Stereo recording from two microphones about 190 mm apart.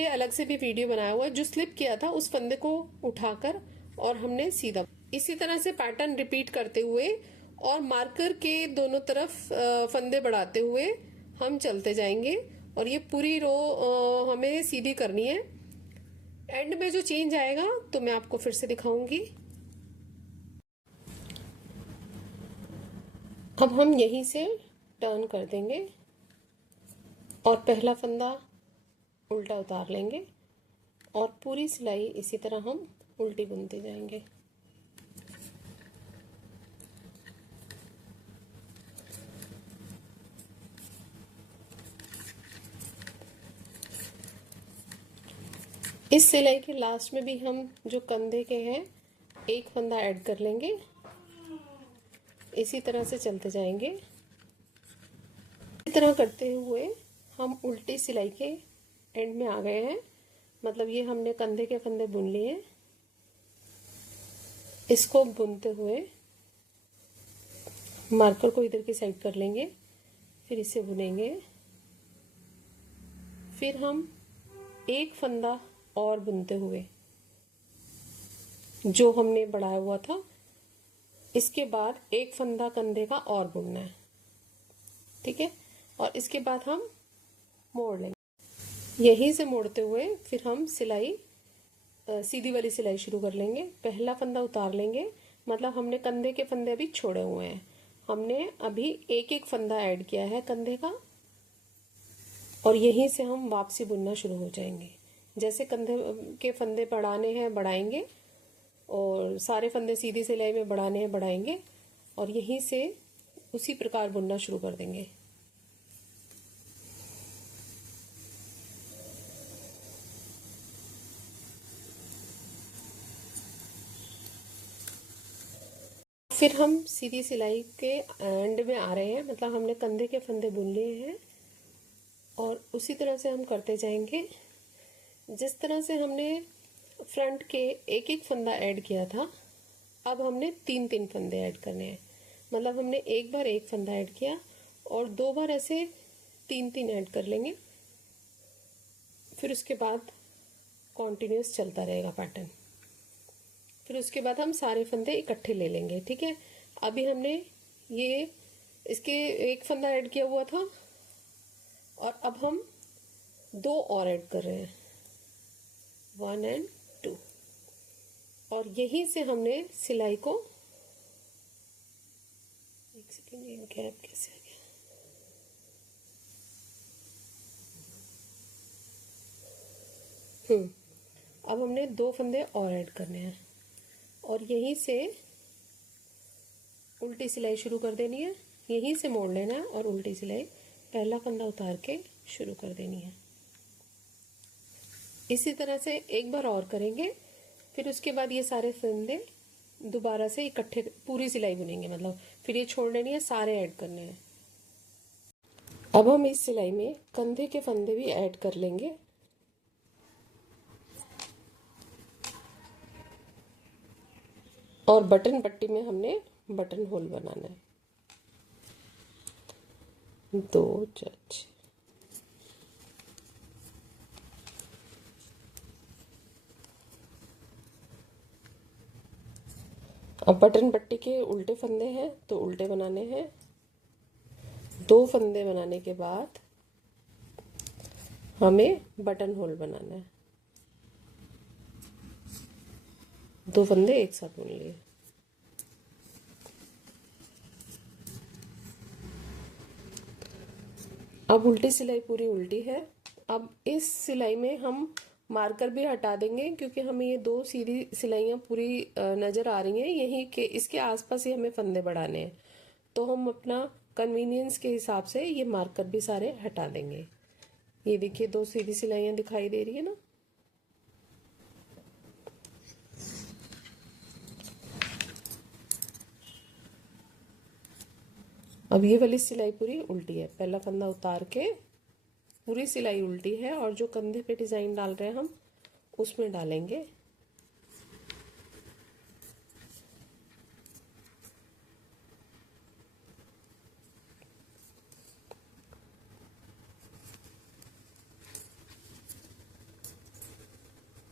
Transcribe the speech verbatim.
ये अलग से भी वीडियो बनाया हुआ है। जो स्लिप किया था उस फंदे को उठाकर और हमने सीधा, इसी तरह से पैटर्न रिपीट करते हुए और मार्कर के दोनों तरफ फंदे बढ़ाते हुए हम चलते जाएंगे और ये पूरी रो हमें सीधी करनी है। एंड में जो चेंज आएगा तो मैं आपको फिर से दिखाऊंगी। अब हम यहीं से टर्न कर देंगे और पहला फंदा उल्टा उतार लेंगे और पूरी सिलाई इसी तरह हम उल्टी बुनते जाएंगे। इस सिलाई के लास्ट में भी हम जो कंधे के हैं एक फंदा ऐड कर लेंगे, इसी तरह से चलते जाएंगे। इसी तरह करते हुए हम उल्टी सिलाई के एंड में आ गए हैं, मतलब ये हमने कंधे के फंदे बुन लिए। इसको बुनते हुए मार्कर को इधर की साइड कर लेंगे, फिर इसे बुनेंगे, फिर हम एक फंदा और बुनते हुए जो हमने बढ़ाया हुआ था, इसके बाद एक फंदा कंधे का और बुनना है, ठीक है। और इसके बाद हम मोड़ लेंगे, यहीं से मोड़ते हुए फिर हम सिलाई सीधी वाली सिलाई शुरू कर लेंगे। पहला फंदा उतार लेंगे, मतलब हमने कंधे के फंदे अभी छोड़े हुए हैं, हमने अभी एक एक फंदा ऐड किया है कंधे का और यहीं से हम वापसी बुनना शुरू हो जाएंगे। जैसे कंधे के फंदे बढ़ाने हैं बढ़ाएंगे और सारे फंदे सीधी सिलाई में बढ़ाने हैं बढ़ाएंगे और यहीं से उसी प्रकार बुनना शुरू कर देंगे। फिर हम सीधी सिलाई के एंड में आ रहे हैं, मतलब हमने कंधे के फंदे बुन लिए हैं और उसी तरह से हम करते जाएंगे। जिस तरह से हमने फ्रंट के एक एक फंदा ऐड किया था, अब हमने तीन तीन फंदे ऐड करने हैं, मतलब हमने एक बार एक फंदा ऐड किया और दो बार ऐसे तीन तीन ऐड कर लेंगे, फिर उसके बाद कॉन्टिन्यूस चलता रहेगा पैटर्न। फिर उसके बाद हम सारे फंदे इकट्ठे ले लेंगे। ठीक है, अभी हमने ये इसके एक फंदा ऐड किया हुआ था और अब हम दो और ऐड कर रहे हैं, वन एंड टू, और यहीं से हमने सिलाई को, एक सेकेंड ये गैप कैसे आ गया, हम्म अब हमने दो फंदे और ऐड करने हैं और यहीं से उल्टी सिलाई शुरू कर देनी है, यहीं से मोड़ लेना है और उल्टी सिलाई पहला फंदा उतार के शुरू कर देनी है। इसी तरह से एक बार और करेंगे, फिर उसके बाद ये सारे फंदे दोबारा से इकट्ठे पूरी सिलाई बुनेंगे, मतलब फिर ये छोड़ देनी है, सारे ऐड करने हैं। अब हम इस सिलाई में कंधे के फंदे भी ऐड कर लेंगे। और बटन पट्टी में हमने बटन होल बनाना है, दो चार छः, अब बटन पट्टी के उल्टे फंदे हैं तो उल्टे बनाने हैं। दो फंदे बनाने के बाद हमें बटन होल बनाना है, दो फंदे एक साथ बुन लिए। अब उल्टी सिलाई पूरी उल्टी है। अब इस सिलाई में हम मार्कर भी हटा देंगे क्योंकि हमें ये दो सीधी सिलाइयाँ पूरी नज़र आ रही हैं, यही के इसके आसपास ही हमें फंदे बढ़ाने हैं, तो हम अपना कन्वीनियंस के हिसाब से ये मार्कर भी सारे हटा देंगे। ये देखिए दो सीधी सिलाइयाँ दिखाई दे रही है ना। अब ये वाली सिलाई पूरी उल्टी है, पहला फंदा उतार के पूरी सिलाई उल्टी है और जो कंधे पे डिजाइन डाल रहे हैं हम उसमें डालेंगे।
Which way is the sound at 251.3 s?
50° right (ahead or behind).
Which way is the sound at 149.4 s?
40° right (ahead or behind).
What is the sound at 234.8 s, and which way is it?
Speech, 35° right (ahead or behind).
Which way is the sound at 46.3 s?
35° right (ahead or behind).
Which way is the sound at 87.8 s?
20° right (ahead or behind).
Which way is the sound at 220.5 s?
25° right (ahead or behind).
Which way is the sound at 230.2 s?
30° right (ahead or behind).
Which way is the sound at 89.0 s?
40° right (ahead or behind).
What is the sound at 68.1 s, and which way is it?
A woman's voice, 35° right (ahead or behind).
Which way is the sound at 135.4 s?
35° right (ahead or behind).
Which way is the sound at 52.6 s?
35° right (ahead or behind).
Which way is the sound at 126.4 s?
35° right (ahead or behind).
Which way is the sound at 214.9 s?
30° right (ahead or behind).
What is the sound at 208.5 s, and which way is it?
Speech, 30° right (ahead or behind).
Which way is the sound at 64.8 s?
35° right (ahead or behind).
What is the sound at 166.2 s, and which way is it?
Speech, 40° right (ahead or behind).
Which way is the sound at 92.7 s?
30° right (ahead or behind).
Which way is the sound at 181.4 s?
35° right (ahead or behind).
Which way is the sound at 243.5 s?
35° right (ahead or behind).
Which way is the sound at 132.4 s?
35° right (ahead or behind).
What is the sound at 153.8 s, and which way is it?
Speech, 40° right (ahead or behind).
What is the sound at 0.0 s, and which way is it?
A woman's voice, 35° right (ahead or behind).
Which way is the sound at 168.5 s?
40° right (ahead or behind).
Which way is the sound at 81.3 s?
35° right (ahead or behind).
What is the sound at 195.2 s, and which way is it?
Speech, 35° right (ahead or behind).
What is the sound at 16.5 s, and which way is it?
A woman's voice, 40° right (ahead or behind).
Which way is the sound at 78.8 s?
35° right (ahead or behind).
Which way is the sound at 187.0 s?
35° right (ahead or behind).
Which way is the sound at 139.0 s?
40° right (ahead or behind).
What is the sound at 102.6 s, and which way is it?
Speech, 35° right (ahead or behind).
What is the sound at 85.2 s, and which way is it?
Speech, 35° right (ahead or behind).